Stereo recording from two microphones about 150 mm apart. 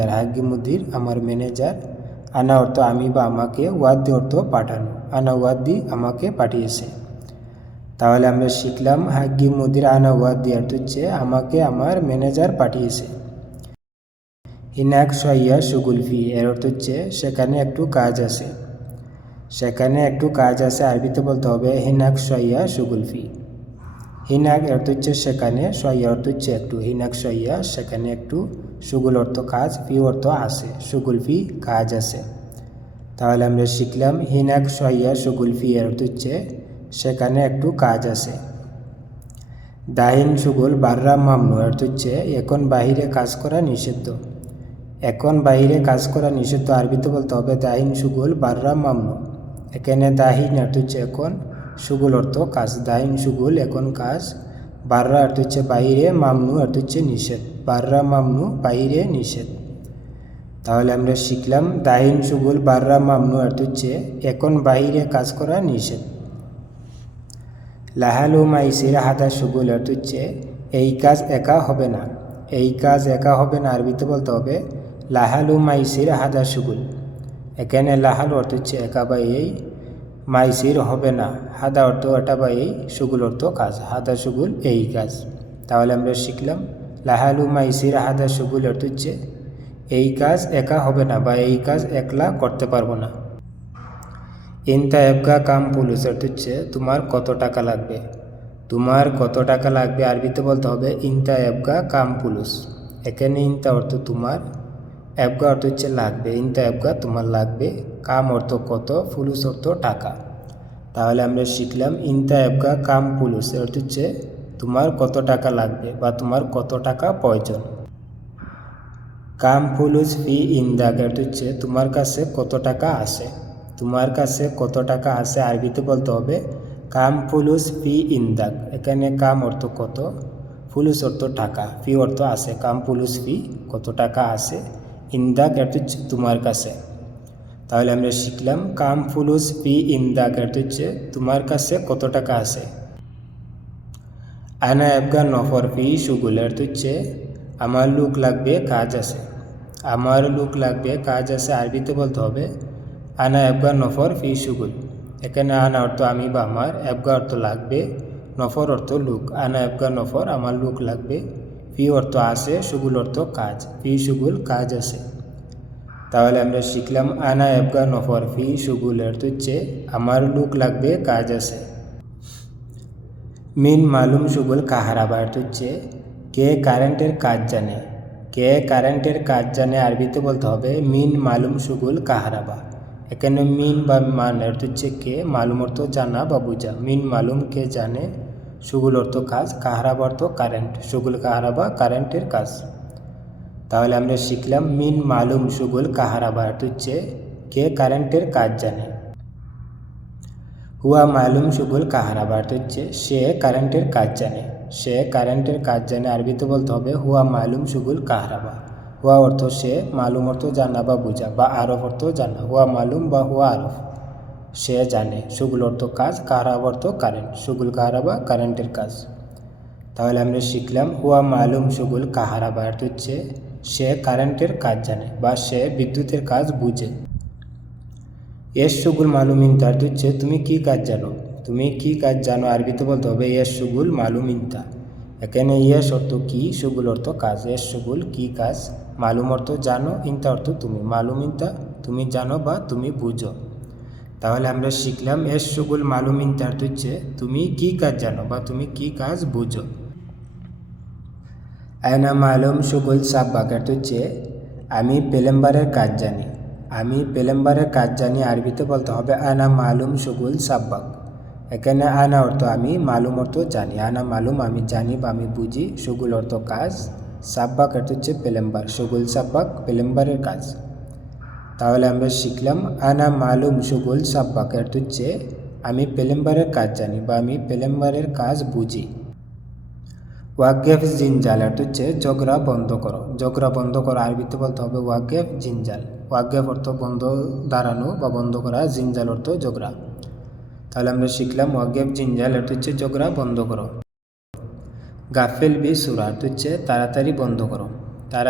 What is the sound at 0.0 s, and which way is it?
A man's voice, 25° right (ahead or behind).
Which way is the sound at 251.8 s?
20° right (ahead or behind).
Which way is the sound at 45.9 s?
20° right (ahead or behind).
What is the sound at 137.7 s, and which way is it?
A man's voice, 25° right (ahead or behind).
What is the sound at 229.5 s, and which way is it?
A man's voice, 25° right (ahead or behind).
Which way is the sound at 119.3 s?
25° right (ahead or behind).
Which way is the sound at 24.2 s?
25° right (ahead or behind).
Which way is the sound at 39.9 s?
25° right (ahead or behind).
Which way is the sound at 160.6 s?
25° right (ahead or behind).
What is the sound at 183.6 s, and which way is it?
A man's voice, 20° right (ahead or behind).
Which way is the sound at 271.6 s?
20° right (ahead or behind).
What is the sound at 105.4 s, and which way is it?
A man's voice, 20° right (ahead or behind).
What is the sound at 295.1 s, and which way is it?
A man's voice, 25° right (ahead or behind).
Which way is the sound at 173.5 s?
20° right (ahead or behind).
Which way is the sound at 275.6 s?
20° right (ahead or behind).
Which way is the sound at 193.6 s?
20° right (ahead or behind).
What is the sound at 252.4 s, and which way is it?
A man's voice, 15° right (ahead or behind).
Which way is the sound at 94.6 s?
20° right (ahead or behind).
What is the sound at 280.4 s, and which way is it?
A man's voice, 20° right (ahead or behind).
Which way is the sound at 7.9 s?
20° right (ahead or behind).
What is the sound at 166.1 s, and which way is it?
A man's voice, 20° right (ahead or behind).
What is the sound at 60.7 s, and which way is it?
A man's voice, 20° right (ahead or behind).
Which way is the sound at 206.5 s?
25° right (ahead or behind).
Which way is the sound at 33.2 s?
20° right (ahead or behind).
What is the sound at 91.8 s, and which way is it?
A man's voice, 25° right (ahead or behind).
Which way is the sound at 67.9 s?
20° right (ahead or behind).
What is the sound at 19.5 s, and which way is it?
A man's voice, 25° right (ahead or behind).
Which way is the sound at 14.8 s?
20° right (ahead or behind).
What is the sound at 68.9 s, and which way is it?
A man's voice, 20° right (ahead or behind).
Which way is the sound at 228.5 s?
20° right (ahead or behind).